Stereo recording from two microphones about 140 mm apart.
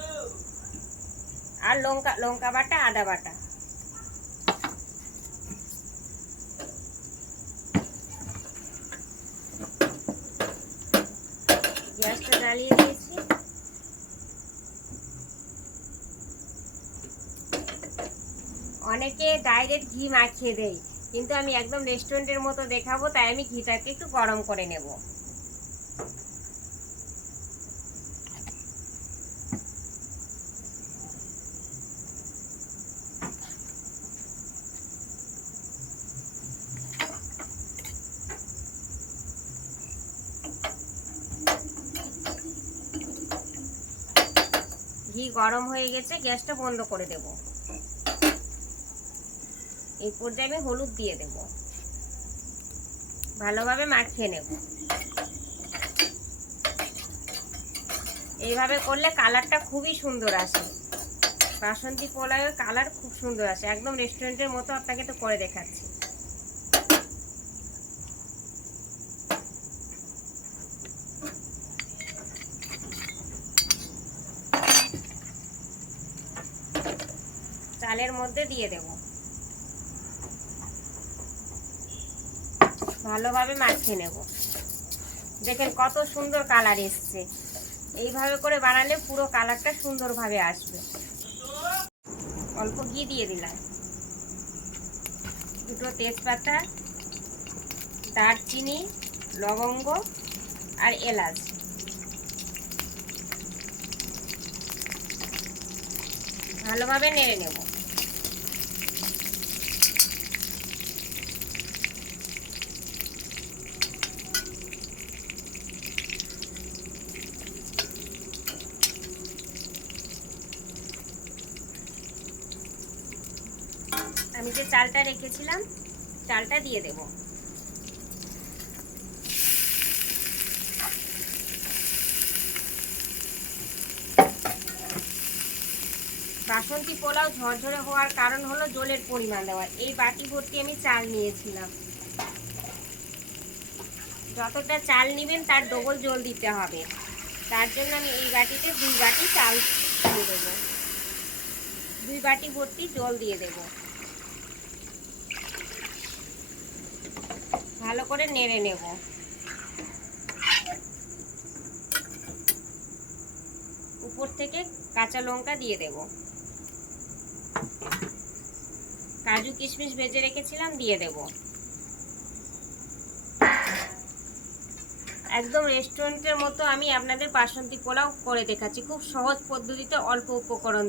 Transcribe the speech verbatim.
আর লঙ্কা লঙ্কা বাটা, আদা বাটা। গ্যাসটা জ্বালিয়ে দিয়েছি। অনেকে ডাইরেক্ট ঘি মাখিয়ে দেয়, কিন্তু আমি একদম রেস্টুরেন্টের মতো দেখাবো, তাই আমি ঘিটাকে একটু গরম করে নেব। ঘি গরম হয়ে গেছে, গ্যাসটা বন্ধ করে দেব। এই পর্যায়ে আমি হলুদ দিয়ে দেব, ভালোভাবে মাখিয়ে নেব। এইভাবে করলে কালারটা খুবই সুন্দর আসে, বাসন্তী পোলাওয়ের কালার খুব সুন্দর আসে, একদম রেস্টুরেন্টের মতো আপনাকে তো করে দেখাচ্ছি। চালের মধ্যে দিয়ে দেব, ভালোভাবে মাখিয়ে নেব। দেখেন কত সুন্দর কালার এসছে। এইভাবে করে বানালে পুরো কালারটা সুন্দরভাবে আসবে। অল্প ঘি দিয়ে দিলাম, দুটো তেজপাতা, দারচিনি, লবঙ্গ আর এলাচ। ভালোভাবে নেড়ে নেব। আমি যে চালটা রেখেছিলাম, চালটা দিয়ে দেব। বাসন্তী পোলাও ঝরঝরে হওয়ার কারণ হলো জলের পরিমাণ দেওয়া। এই বাটি ভর্তি আমি চাল নিয়েছিলাম। যতটা চাল নেবেন তার ডবল জল দিতে হবে, তার জন্য আমি এই বাটিতে দুই বাটি চাল দিয়ে দেব। দুই বাটি ভর্তি জল দিয়ে দেব। ভালো করে নেড়ে নেব। উপর থেকে কাঁচা লঙ্কা দিয়ে দেব। কাজু কিশমিশ ভেজে রেখেছিলাম দিয়ে দেব। একদম রেস্টুরেন্টের মতো আমি আপনাদের বাসন্তী পোলাও করে দেখাচ্ছি, খুব সহজ পদ্ধতিতে, অল্প উপকরণ।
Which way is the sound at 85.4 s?
20° left (ahead or behind).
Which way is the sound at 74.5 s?
20° right (ahead or behind).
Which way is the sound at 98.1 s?
25° left (ahead or behind).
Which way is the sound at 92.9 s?
30° left (ahead or behind).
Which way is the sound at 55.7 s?
15° right (ahead or behind).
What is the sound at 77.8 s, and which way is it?
Speech, 20° left (ahead or behind).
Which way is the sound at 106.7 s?
20° left (ahead or behind).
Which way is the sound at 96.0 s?
25° left (ahead or behind).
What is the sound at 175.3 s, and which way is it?
Speech, 15° left (ahead or behind).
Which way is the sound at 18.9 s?
25° left (ahead or behind).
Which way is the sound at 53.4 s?
20° left (ahead or behind).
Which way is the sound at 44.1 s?
25° right (ahead or behind).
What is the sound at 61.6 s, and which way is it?
Speech, 20° left (ahead or behind).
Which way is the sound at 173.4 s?
5° right (ahead or behind).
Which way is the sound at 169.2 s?
35° left (ahead or behind).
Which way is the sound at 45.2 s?
15° left (ahead or behind).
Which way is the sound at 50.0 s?
25° left (ahead or behind).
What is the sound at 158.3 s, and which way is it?
Speech, 30° left (ahead or behind).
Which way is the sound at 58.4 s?
20° left (ahead or behind).